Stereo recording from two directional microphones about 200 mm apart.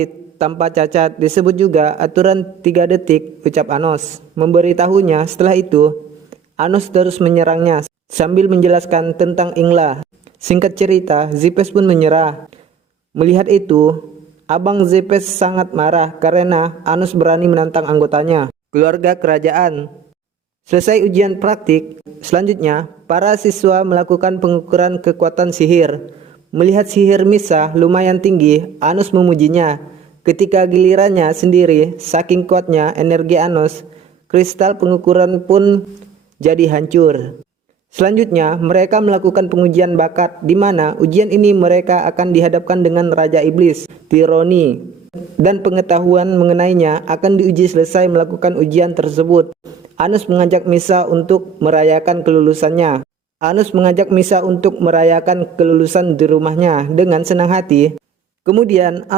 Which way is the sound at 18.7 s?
40° right (ahead or behind).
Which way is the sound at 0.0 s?
35° right (ahead or behind).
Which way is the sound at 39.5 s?
35° right (ahead or behind).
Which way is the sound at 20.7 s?
35° right (ahead or behind).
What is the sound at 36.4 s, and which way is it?
Speech, 35° right (ahead or behind).